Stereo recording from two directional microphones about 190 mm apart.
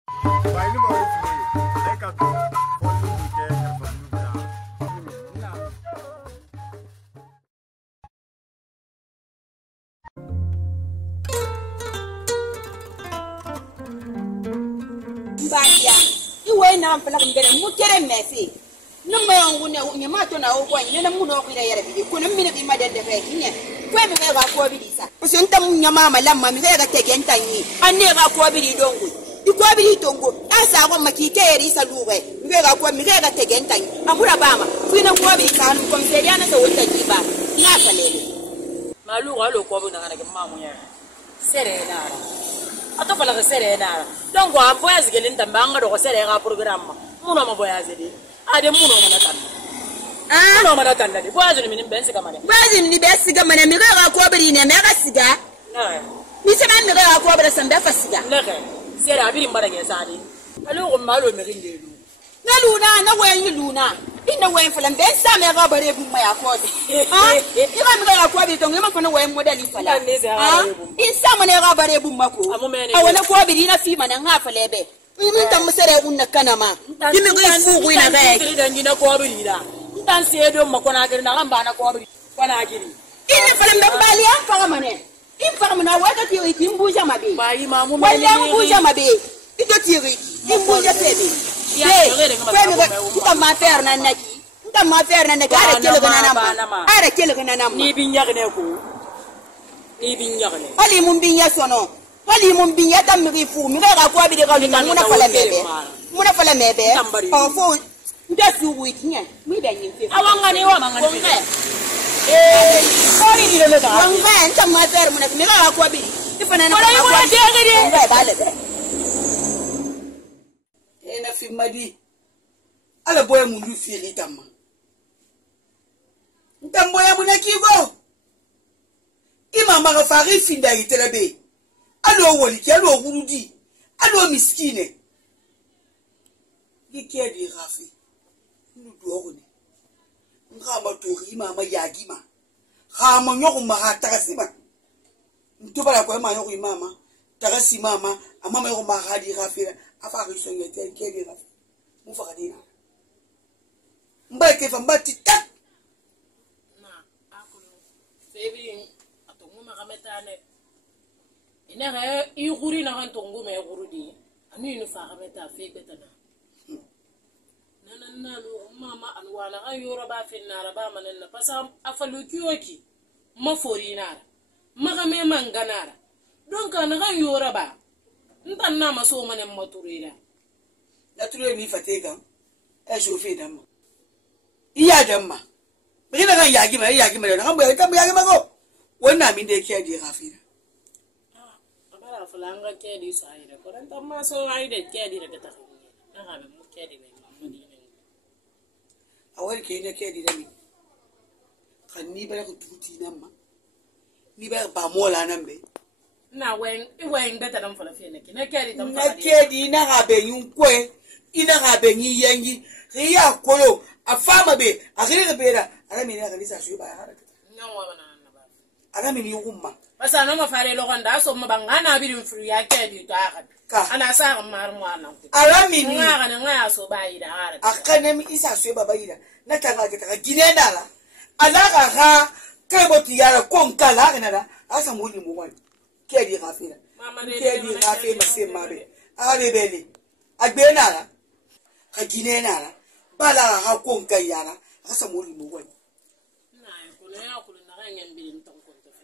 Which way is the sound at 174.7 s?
10° right (ahead or behind).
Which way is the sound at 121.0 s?
15° left (ahead or behind).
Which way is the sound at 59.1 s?
Centre (ahead or behind).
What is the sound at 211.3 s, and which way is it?
A woman's voice, 20° left (ahead or behind).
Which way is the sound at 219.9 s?
15° right (ahead or behind).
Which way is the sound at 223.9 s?
15° right (ahead or behind).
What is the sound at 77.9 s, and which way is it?
Speech, 70° left (ahead or behind).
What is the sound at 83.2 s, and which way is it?
Speech, 65° left (ahead or behind).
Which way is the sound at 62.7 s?
10° left (ahead or behind).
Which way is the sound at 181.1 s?
20° left (ahead or behind).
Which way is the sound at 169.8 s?
10° right (ahead or behind).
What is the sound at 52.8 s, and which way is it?
Speech, 55° left (ahead or behind).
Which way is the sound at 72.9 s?
10° left (ahead or behind).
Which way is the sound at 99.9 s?
25° left (ahead or behind).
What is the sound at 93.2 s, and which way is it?
Speech, 10° left (ahead or behind).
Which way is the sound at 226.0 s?
15° right (ahead or behind).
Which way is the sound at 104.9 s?
20° left (ahead or behind).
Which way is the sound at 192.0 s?
35° right (ahead or behind).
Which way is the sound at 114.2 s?
20° left (ahead or behind).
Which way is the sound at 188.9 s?
10° left (ahead or behind).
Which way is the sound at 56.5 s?
50° left (ahead or behind).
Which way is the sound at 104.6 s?
5° right (ahead or behind).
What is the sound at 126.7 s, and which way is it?
Speech, 15° left (ahead or behind).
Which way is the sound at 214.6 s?
20° left (ahead or behind).